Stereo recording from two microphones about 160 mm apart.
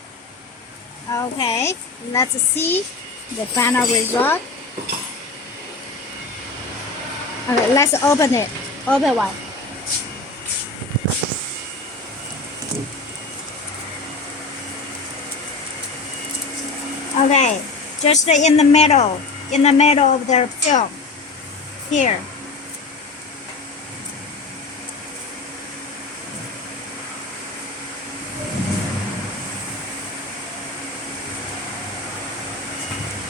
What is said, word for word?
Okay, let's see the final result. Okay, let's open it. Open one. Okay, just in the middle, in the middle of the film, here.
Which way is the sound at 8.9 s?
Centre (ahead or behind).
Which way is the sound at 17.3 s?
50° left (ahead or behind).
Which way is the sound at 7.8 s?
20° left (ahead or behind).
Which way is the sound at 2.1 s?
15° left (ahead or behind).